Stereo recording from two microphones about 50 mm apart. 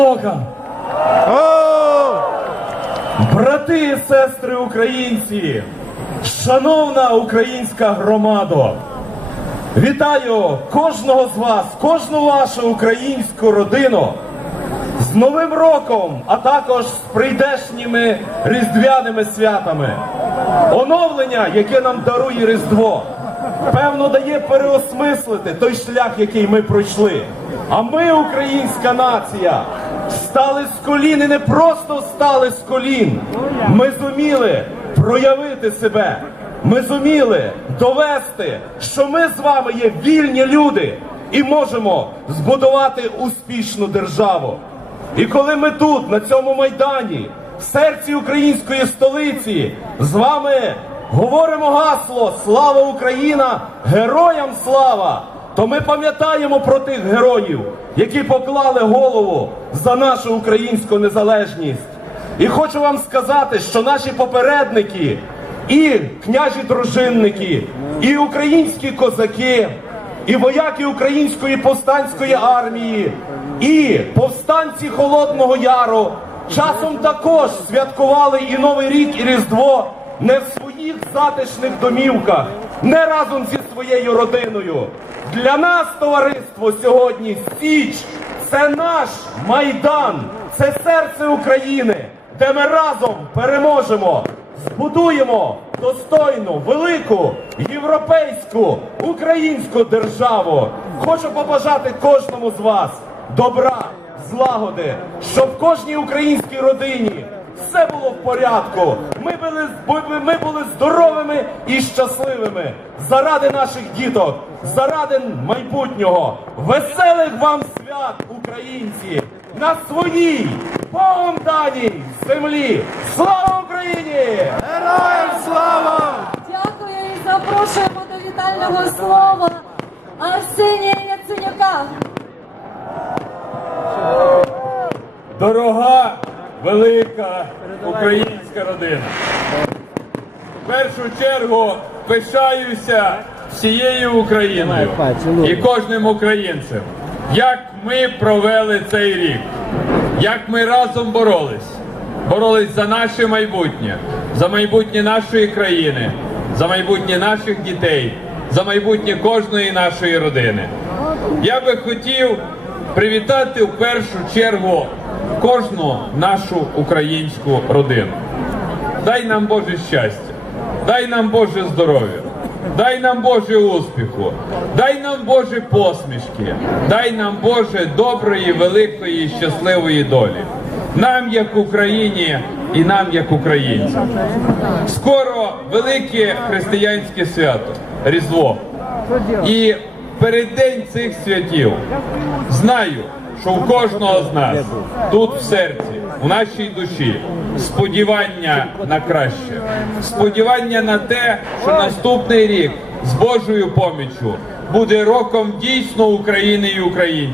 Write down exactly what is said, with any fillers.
Брати і сестри українці, шановна українська громадо, вітаю кожного з вас, кожну вашу українську родину з Новим роком, а також з прийдешніми різдвяними святами. Оновлення, яке нам дарує Різдво, певно, дає переосмислити той шлях, який ми пройшли. А ми, українська нація, стали з колін і не просто встали з колін. Ми зуміли проявити себе. Ми зуміли довести, що ми з вами є вільні люди і можемо збудувати успішну державу. І коли ми тут, на цьому Майдані, в серці української столиці, з вами говоримо гасло «Слава Україна! Героям слава!», то ми пам'ятаємо про тих героїв, які поклали голову за нашу українську незалежність. І хочу вам сказати, що наші попередники, і княжі-дружинники, і українські козаки, і вояки Української повстанської армії, і повстанці Холодного Яру часом також святкували і Новий рік, і Різдво не в своїх затишних домівках, не разом зі своєю родиною. Для нас, товариство, сьогодні Січ – це наш Майдан, це серце України, де ми разом переможемо, збудуємо достойну, велику, європейську, українську державу. Хочу побажати кожному з вас добра, злагоди, щоб в кожній українській родині все було в порядку. Ми були, ми були здоровими і щасливими. Заради наших діток, заради майбутнього. Веселих вам свят, українці! На своїй, Богом даній землі! Слава Україні! Героям слава! Дякую і запрошуємо до вітального слова Арсенія Яценюка. Дорога, велика українська родина, в першу чергу пишаюся всією Україною і кожним українцем, як ми провели цей рік, як ми разом боролись, боролись за наше майбутнє, за майбутнє нашої країни, за майбутнє наших дітей, за майбутнє кожної нашої родини. Я би хотів привітати в першу чергу кожну нашу українську родину. Дай нам Боже щастя, дай нам Боже здоров'я, дай нам Боже успіху, дай нам Боже посмішки, дай нам Боже доброї, великої і щасливої долі. Нам, як Україні, і нам, як українцям. Скоро велике християнське свято – Різдво. І переддень цих святів знаю, що у кожного з нас тут в серці, у нашій душі сподівання на краще, сподівання на те, що наступний рік з Божою поміччю буде роком дійсно України і українців.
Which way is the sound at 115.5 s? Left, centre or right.
Left.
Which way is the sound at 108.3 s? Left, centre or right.
Left.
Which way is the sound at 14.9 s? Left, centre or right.
Left.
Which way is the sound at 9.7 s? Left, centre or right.
Left.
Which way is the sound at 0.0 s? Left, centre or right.
Left.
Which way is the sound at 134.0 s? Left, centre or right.
Left.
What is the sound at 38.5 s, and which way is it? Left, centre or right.
A man's voice, centre.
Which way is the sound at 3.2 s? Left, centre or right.
Centre.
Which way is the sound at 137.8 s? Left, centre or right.
Left.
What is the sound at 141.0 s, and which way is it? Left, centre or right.
A man's voice, left.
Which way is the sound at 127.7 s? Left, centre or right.
Left.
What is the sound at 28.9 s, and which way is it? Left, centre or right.
A man's voice, right.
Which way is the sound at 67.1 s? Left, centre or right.
Centre.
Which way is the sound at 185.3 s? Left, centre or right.
Centre.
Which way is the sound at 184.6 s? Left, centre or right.
Left.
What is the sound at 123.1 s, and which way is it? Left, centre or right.
A man's voice, left.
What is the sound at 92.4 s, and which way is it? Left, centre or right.
A man's voice, centre.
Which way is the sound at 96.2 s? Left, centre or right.
Centre.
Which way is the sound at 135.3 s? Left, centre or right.
Left.